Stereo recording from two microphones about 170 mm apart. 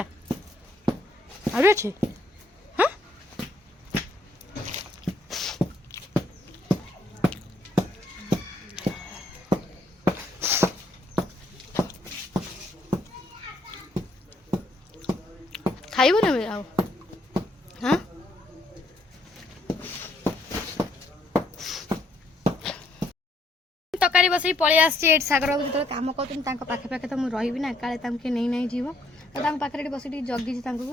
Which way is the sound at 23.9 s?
5° right (ahead or behind).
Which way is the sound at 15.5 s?
Centre (ahead or behind).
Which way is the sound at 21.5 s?
Centre (ahead or behind).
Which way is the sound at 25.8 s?
35° right (ahead or behind).